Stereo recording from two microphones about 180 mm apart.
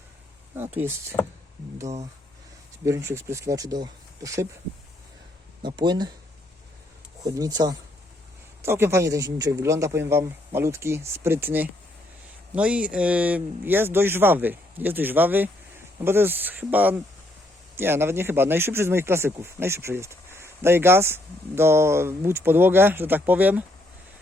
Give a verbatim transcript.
A tu jest do zbiorniczych spryskiwaczy do, do szyb, na płyn, chłodnica. Całkiem fajnie ten silniczek wygląda, powiem Wam, malutki, sprytny. No i yy, jest dość żwawy, jest dość żwawy, no bo to jest chyba, nie, nawet nie chyba, najszybszy z moich klasyków, najszybszy jest. Daje gaz, do budź podłogę, że tak powiem.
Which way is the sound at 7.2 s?
20° right (ahead or behind).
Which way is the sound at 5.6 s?
25° right (ahead or behind).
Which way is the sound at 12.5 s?
5° right (ahead or behind).